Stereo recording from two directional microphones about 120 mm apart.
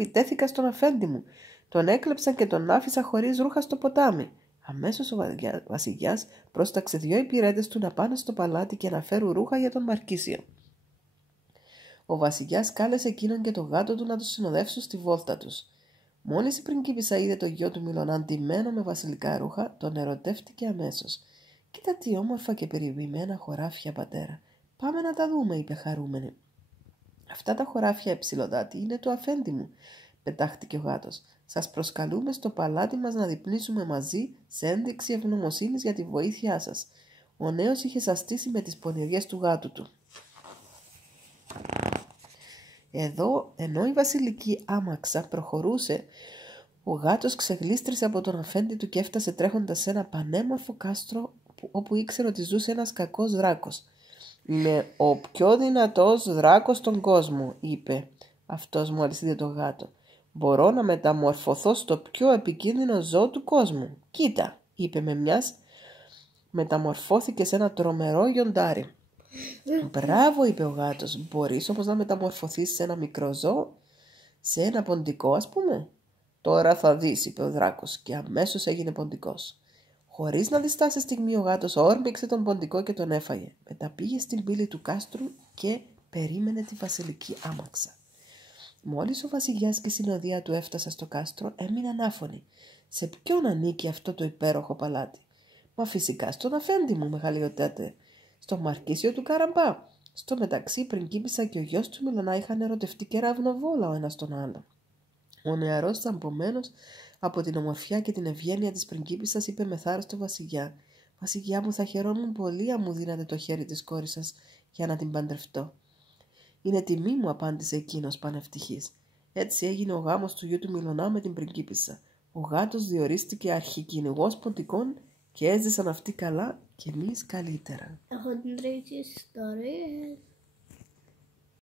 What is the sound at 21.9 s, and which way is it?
Speech, 40° right (ahead or behind).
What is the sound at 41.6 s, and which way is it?
Dog, 80° right.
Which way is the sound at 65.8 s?
35° right (ahead or behind).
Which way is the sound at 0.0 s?
25° right (ahead or behind).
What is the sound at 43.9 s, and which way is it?
Speech, 30° right (ahead or behind).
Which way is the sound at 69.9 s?
35° right (ahead or behind).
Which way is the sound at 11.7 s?
35° right (ahead or behind).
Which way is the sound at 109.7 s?
40° right (ahead or behind).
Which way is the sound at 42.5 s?
30° right (ahead or behind).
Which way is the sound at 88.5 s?
40° right (ahead or behind).